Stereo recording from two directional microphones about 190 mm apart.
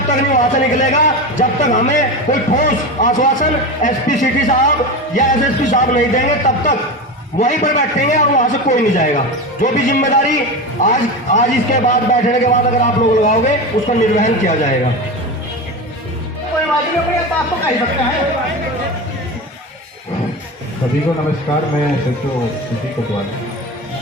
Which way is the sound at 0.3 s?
40° left (ahead or behind).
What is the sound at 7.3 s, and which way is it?
A man's voice, 40° left (ahead or behind).